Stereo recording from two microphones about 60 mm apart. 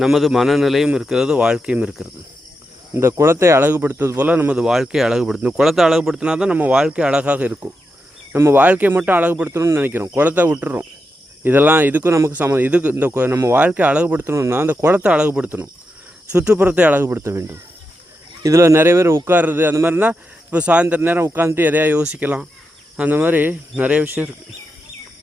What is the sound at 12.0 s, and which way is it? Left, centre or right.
Speech, right.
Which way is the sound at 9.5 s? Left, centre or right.
Right.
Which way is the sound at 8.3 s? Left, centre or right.
Right.